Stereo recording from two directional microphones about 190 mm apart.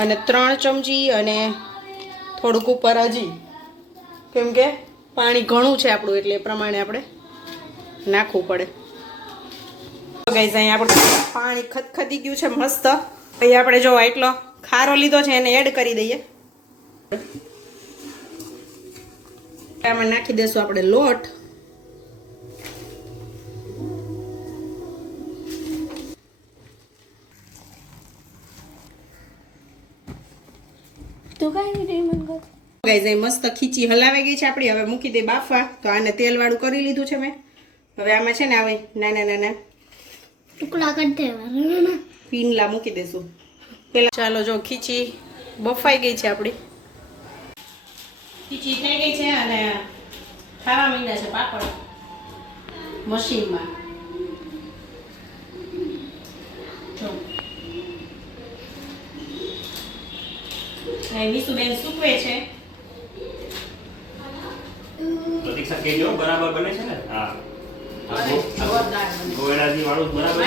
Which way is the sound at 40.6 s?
25° right (ahead or behind).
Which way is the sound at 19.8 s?
60° right (ahead or behind).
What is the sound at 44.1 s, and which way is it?
Speech, centre (ahead or behind).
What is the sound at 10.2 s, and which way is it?
A woman's voice, 10° right (ahead or behind).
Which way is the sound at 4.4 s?
15° right (ahead or behind).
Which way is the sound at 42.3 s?
55° right (ahead or behind).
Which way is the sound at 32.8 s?
60° right (ahead or behind).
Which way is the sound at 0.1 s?
25° right (ahead or behind).